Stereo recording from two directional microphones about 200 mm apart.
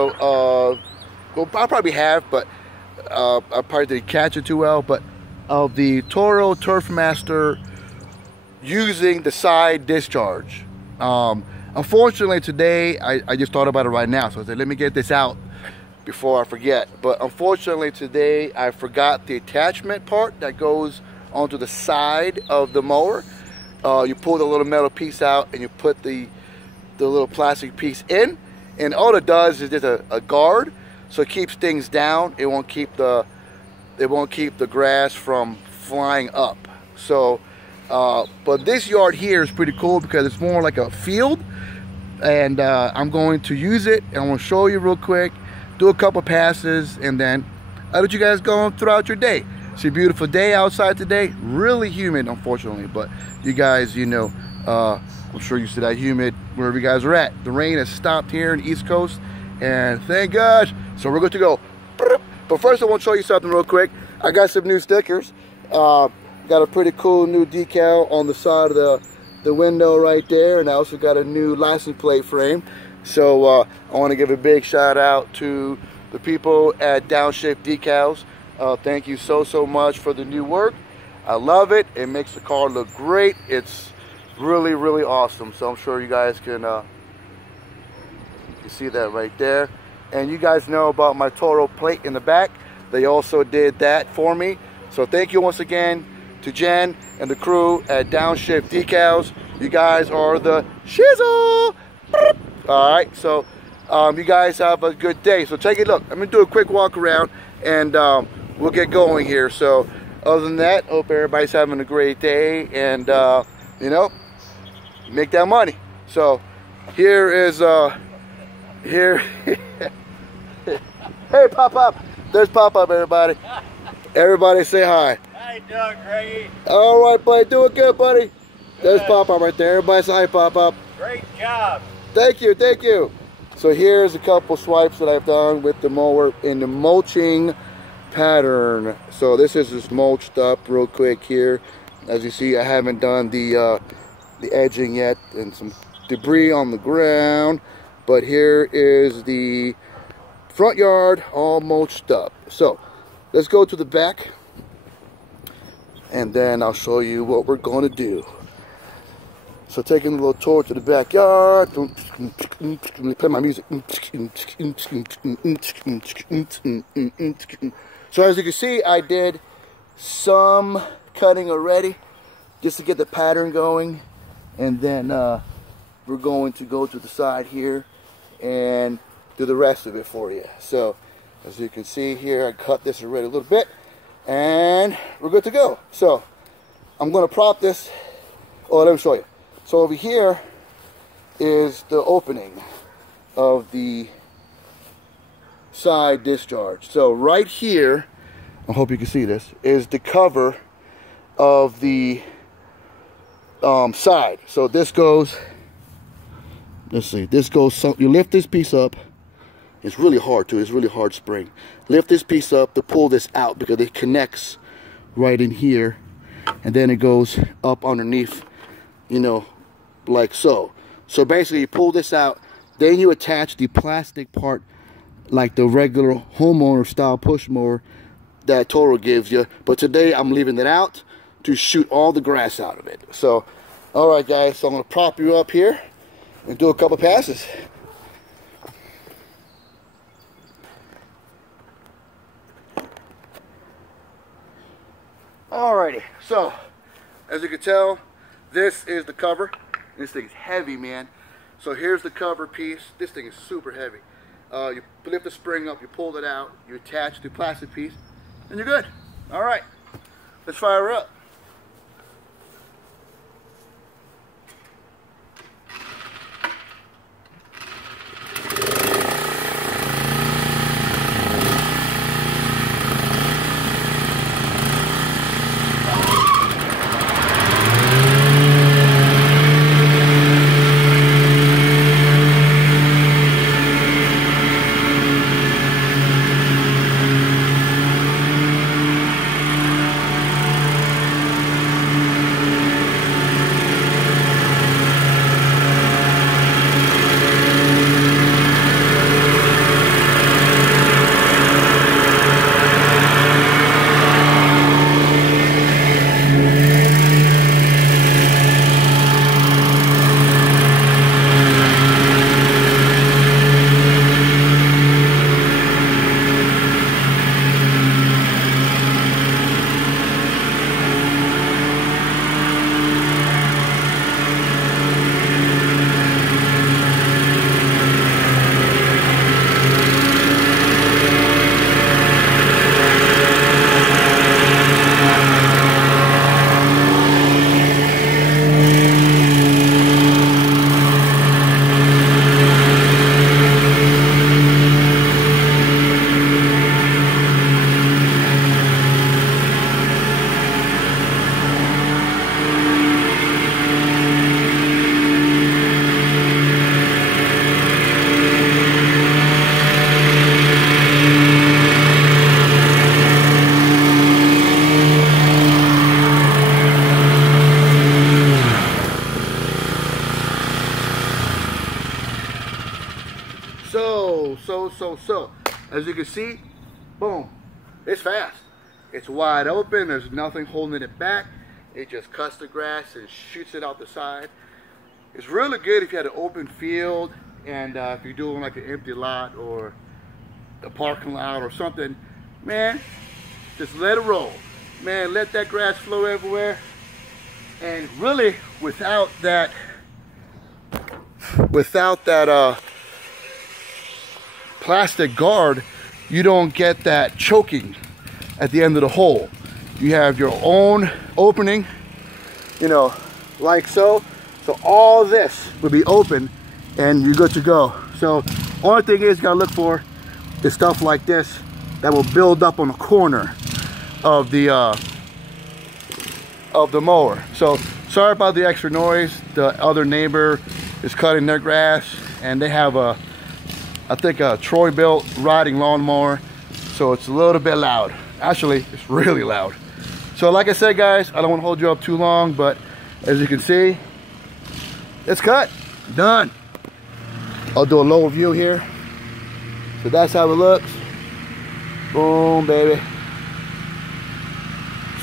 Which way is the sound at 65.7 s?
30° left (ahead or behind).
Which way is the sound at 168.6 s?
25° left (ahead or behind).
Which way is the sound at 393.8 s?
5° left (ahead or behind).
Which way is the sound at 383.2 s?
5° left (ahead or behind).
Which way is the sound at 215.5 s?
35° left (ahead or behind).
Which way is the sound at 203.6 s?
30° left (ahead or behind).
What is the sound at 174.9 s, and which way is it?
Speech, 15° left (ahead or behind).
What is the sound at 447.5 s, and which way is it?
Speech, 15° left (ahead or behind).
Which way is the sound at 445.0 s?
10° left (ahead or behind).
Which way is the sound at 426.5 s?
5° left (ahead or behind).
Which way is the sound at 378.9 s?
5° left (ahead or behind).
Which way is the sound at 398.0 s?
5° left (ahead or behind).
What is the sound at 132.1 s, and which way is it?
Speech, 30° left (ahead or behind).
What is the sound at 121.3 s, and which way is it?
Speech, 15° left (ahead or behind).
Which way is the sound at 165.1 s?
40° left (ahead or behind).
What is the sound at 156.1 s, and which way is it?
Speech, 25° left (ahead or behind).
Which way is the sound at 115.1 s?
5° left (ahead or behind).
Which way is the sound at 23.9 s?
Centre (ahead or behind).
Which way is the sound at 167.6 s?
40° left (ahead or behind).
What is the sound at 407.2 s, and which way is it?
Speech, centre (ahead or behind).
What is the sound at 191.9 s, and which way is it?
Speech, 30° left (ahead or behind).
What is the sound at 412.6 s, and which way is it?
Speech, 15° left (ahead or behind).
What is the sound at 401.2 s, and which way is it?
Speech, centre (ahead or behind).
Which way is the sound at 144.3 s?
20° left (ahead or behind).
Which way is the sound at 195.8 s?
25° left (ahead or behind).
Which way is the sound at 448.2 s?
40° left (ahead or behind).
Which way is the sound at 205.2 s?
50° left (ahead or behind).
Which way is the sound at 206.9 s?
35° left (ahead or behind).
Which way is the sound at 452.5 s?
25° left (ahead or behind).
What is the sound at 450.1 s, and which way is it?
Speech, 10° left (ahead or behind).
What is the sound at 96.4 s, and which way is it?
Speech, centre (ahead or behind).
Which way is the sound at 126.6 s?
30° left (ahead or behind).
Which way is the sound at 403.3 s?
50° right (ahead or behind).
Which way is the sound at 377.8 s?
5° left (ahead or behind).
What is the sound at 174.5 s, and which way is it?
Speech, 30° left (ahead or behind).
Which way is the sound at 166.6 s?
50° left (ahead or behind).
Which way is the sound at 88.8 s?
15° left (ahead or behind).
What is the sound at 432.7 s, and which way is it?
Speech, 5° right (ahead or behind).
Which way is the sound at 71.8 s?
30° left (ahead or behind).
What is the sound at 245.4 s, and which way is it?
Speech, 15° left (ahead or behind).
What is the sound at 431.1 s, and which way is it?
Speech, 5° left (ahead or behind).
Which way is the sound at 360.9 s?
Centre (ahead or behind).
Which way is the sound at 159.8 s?
30° left (ahead or behind).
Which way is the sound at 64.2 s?
20° left (ahead or behind).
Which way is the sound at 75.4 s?
Centre (ahead or behind).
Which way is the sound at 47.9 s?
Centre (ahead or behind).